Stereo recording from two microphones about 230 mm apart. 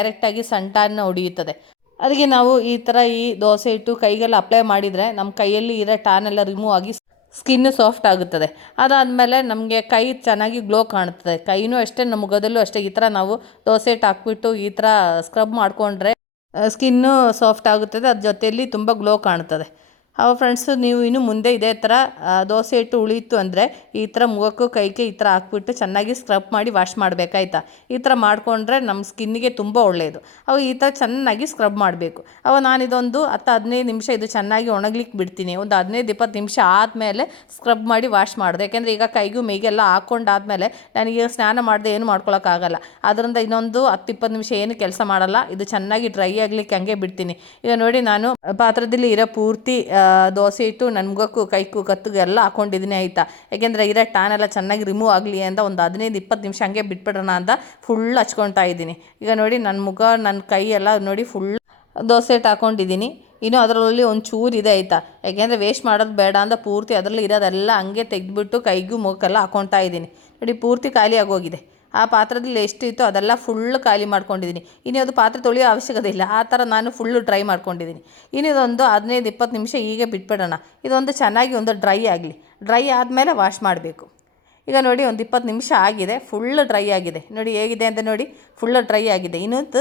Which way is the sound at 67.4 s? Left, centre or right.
Left.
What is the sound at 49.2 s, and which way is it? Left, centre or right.
Speech, left.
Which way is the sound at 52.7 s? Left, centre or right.
Centre.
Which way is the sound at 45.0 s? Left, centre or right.
Left.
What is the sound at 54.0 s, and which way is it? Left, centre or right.
Speech, left.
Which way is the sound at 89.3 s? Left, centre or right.
Centre.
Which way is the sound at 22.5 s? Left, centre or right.
Left.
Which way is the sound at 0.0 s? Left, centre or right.
Left.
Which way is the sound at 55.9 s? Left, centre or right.
Centre.